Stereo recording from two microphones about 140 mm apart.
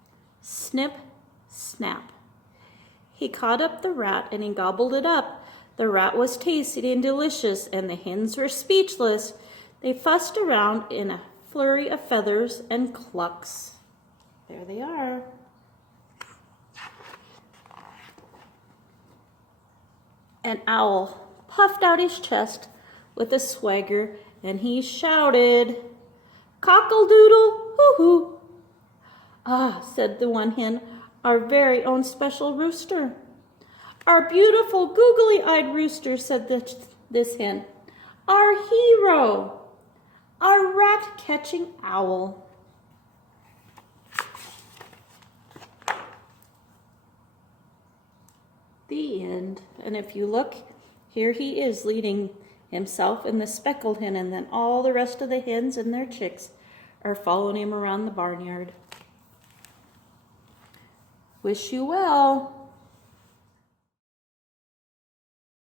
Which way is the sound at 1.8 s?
40° left (ahead or behind).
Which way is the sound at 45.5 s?
5° left (ahead or behind).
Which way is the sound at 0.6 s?
40° left (ahead or behind).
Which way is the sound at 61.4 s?
20° left (ahead or behind).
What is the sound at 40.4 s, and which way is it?
A woman's voice, 40° left (ahead or behind).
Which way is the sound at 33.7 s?
35° left (ahead or behind).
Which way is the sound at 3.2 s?
40° left (ahead or behind).